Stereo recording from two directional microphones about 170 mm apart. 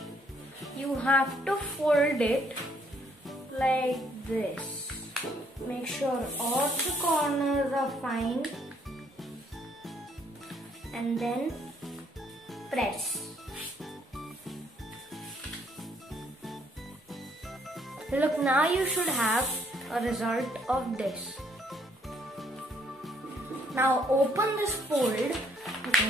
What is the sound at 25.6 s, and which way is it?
Music, centre (ahead or behind).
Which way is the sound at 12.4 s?
Centre (ahead or behind).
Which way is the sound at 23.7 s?
15° right (ahead or behind).